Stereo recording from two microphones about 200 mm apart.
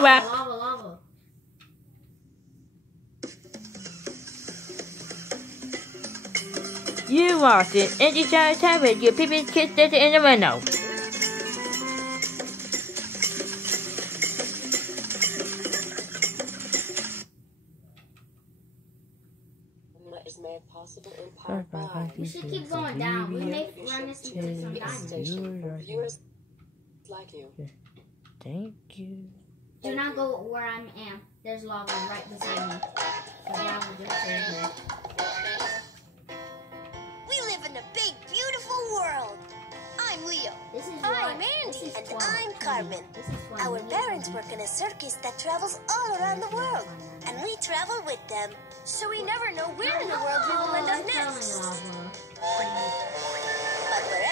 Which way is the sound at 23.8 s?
15° right (ahead or behind).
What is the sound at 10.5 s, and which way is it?
Music, 10° right (ahead or behind).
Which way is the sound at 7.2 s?
5° left (ahead or behind).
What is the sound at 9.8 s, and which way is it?
A woman's voice, centre (ahead or behind).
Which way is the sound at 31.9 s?
15° right (ahead or behind).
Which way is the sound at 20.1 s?
10° right (ahead or behind).